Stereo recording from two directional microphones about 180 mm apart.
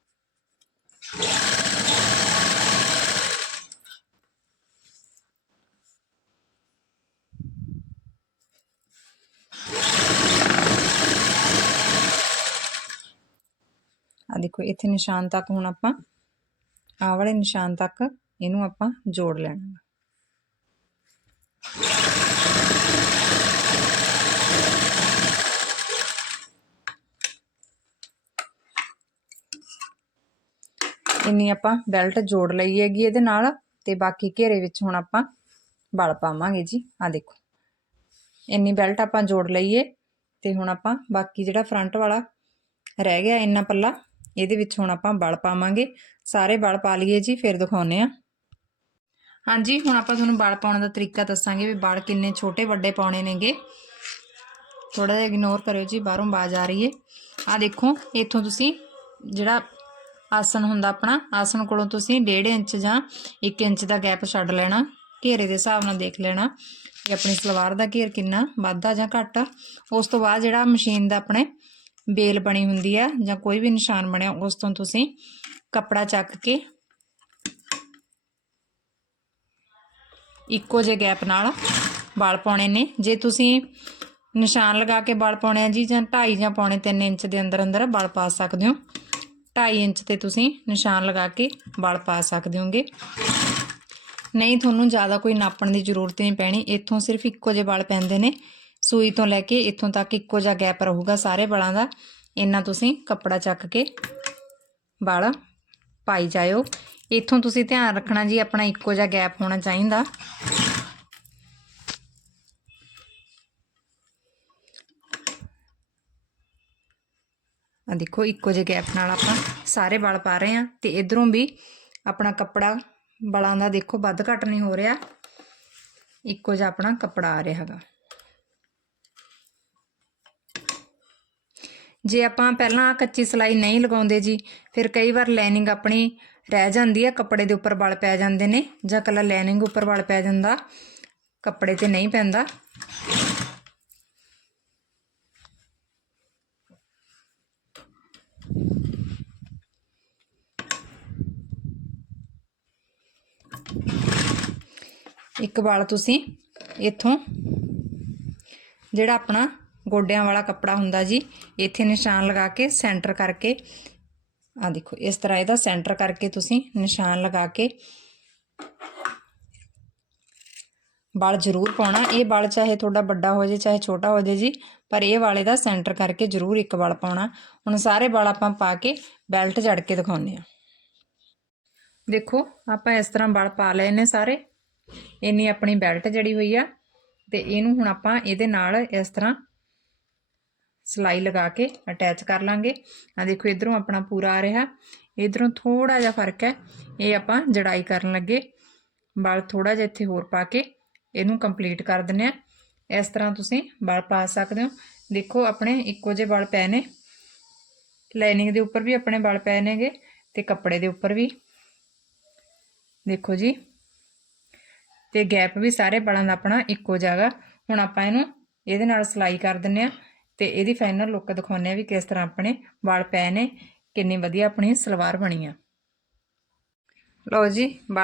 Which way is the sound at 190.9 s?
65° right (ahead or behind).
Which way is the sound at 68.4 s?
45° right (ahead or behind).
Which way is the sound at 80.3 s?
35° right (ahead or behind).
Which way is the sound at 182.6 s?
70° right (ahead or behind).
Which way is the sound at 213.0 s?
65° right (ahead or behind).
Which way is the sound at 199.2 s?
70° right (ahead or behind).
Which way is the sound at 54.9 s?
40° right (ahead or behind).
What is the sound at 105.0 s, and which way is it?
Speech, 25° right (ahead or behind).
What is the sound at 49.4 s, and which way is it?
A woman's voice, 45° right (ahead or behind).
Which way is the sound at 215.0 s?
65° right (ahead or behind).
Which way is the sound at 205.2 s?
60° right (ahead or behind).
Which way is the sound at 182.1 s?
75° right (ahead or behind).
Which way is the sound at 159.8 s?
50° right (ahead or behind).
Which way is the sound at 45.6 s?
45° right (ahead or behind).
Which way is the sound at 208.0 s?
60° right (ahead or behind).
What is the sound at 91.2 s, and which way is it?
Speech, 30° right (ahead or behind).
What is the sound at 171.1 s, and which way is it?
A woman's voice, 40° right (ahead or behind).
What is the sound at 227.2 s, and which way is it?
Speech, 5° right (ahead or behind).